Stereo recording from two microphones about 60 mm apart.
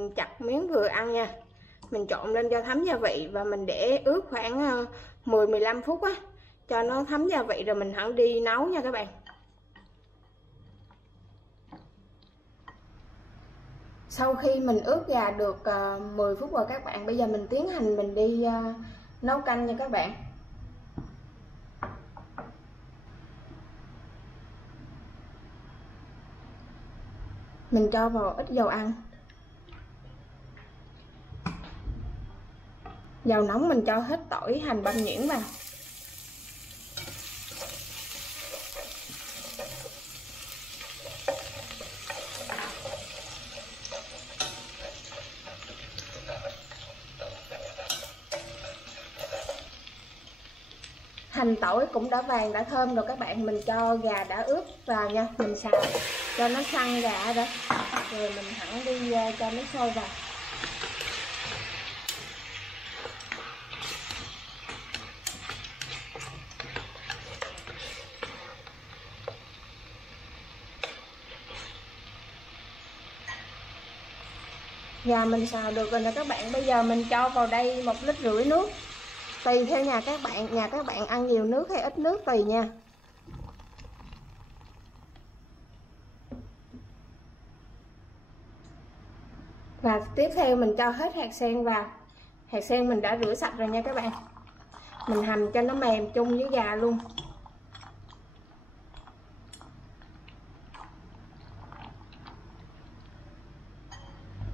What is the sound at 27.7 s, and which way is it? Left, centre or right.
A woman's voice, left.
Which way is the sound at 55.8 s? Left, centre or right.
Centre.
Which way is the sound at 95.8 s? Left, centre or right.
Left.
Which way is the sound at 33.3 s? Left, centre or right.
Left.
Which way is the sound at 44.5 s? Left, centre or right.
Centre.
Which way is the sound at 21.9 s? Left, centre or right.
Centre.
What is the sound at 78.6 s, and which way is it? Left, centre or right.
Frying, centre.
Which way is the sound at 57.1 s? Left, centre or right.
Centre.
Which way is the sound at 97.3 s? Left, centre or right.
Left.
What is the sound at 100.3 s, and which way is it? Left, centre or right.
Tick-tock, centre.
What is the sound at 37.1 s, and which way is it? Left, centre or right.
Stir, centre.